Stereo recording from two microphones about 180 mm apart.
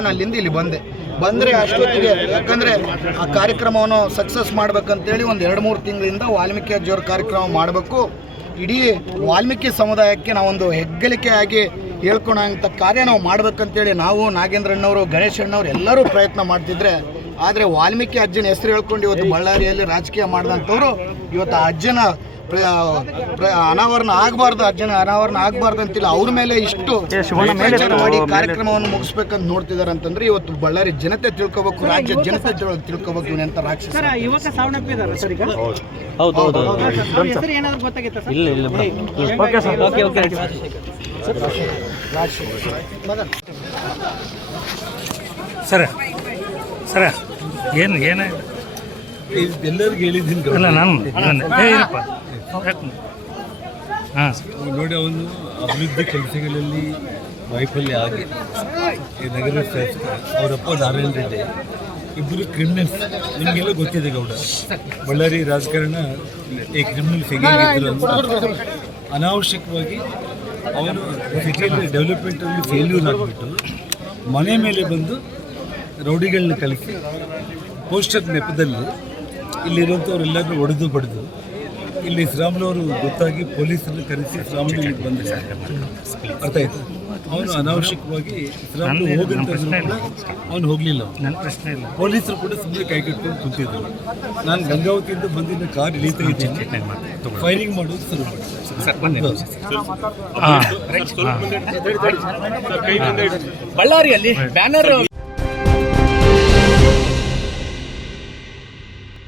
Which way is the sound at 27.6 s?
5° right (ahead or behind).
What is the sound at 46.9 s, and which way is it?
Speech, 10° right (ahead or behind).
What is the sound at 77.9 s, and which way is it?
A man's voice, 5° right (ahead or behind).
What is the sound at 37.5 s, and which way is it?
Speech, 50° right (ahead or behind).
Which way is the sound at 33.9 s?
70° right (ahead or behind).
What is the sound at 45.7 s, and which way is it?
Speech, 20° right (ahead or behind).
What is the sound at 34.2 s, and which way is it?
Speech, 55° right (ahead or behind).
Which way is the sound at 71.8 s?
5° right (ahead or behind).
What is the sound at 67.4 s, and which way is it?
A man's voice, 10° left (ahead or behind).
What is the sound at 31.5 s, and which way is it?
Speech, 10° right (ahead or behind).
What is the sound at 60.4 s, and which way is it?
Speech, 5° right (ahead or behind).